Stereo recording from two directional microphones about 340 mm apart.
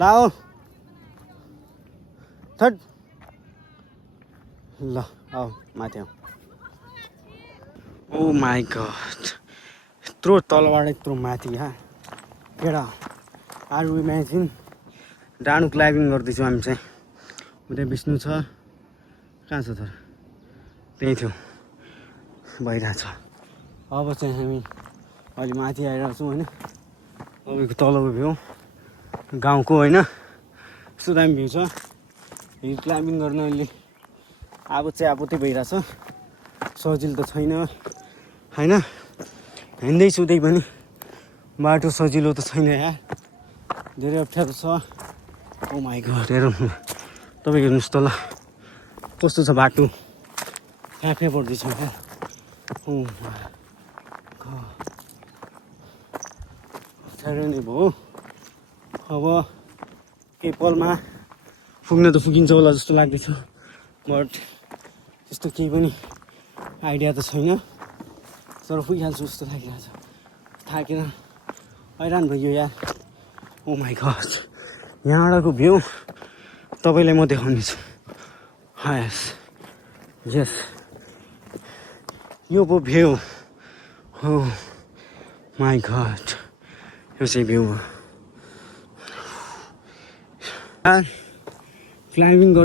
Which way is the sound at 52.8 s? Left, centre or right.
Centre.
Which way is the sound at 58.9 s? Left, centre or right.
Centre.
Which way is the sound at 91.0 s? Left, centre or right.
Centre.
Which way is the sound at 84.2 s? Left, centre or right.
Centre.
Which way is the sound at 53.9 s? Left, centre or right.
Centre.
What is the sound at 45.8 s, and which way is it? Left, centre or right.
Speech, right.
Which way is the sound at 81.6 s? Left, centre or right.
Centre.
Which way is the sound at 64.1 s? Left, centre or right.
Right.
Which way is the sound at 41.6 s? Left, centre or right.
Centre.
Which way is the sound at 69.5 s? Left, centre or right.
Centre.